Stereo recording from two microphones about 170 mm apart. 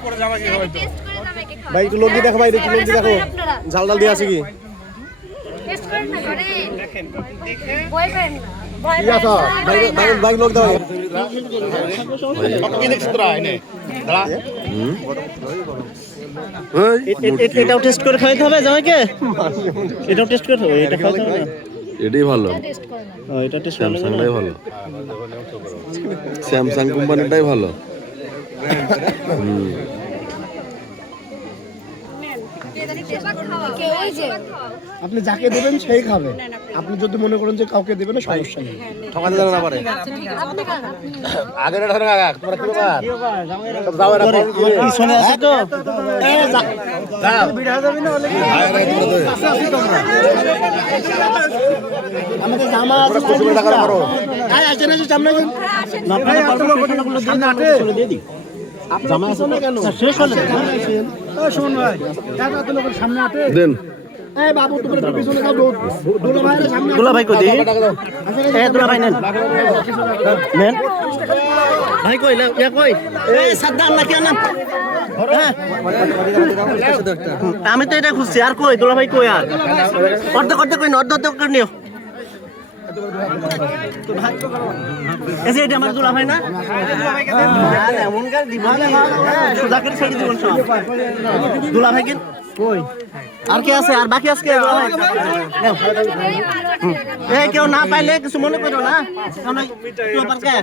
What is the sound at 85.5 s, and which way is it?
Speech, 20° left (ahead or behind).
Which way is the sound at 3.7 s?
30° right (ahead or behind).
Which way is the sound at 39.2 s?
15° right (ahead or behind).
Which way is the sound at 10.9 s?
35° left (ahead or behind).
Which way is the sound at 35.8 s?
90° left.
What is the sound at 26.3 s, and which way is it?
A man's voice, 20° right (ahead or behind).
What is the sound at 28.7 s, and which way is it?
Speech, 85° left.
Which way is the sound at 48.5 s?
45° left (ahead or behind).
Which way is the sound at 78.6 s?
5° left (ahead or behind).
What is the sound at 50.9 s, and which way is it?
Speech, 25° left (ahead or behind).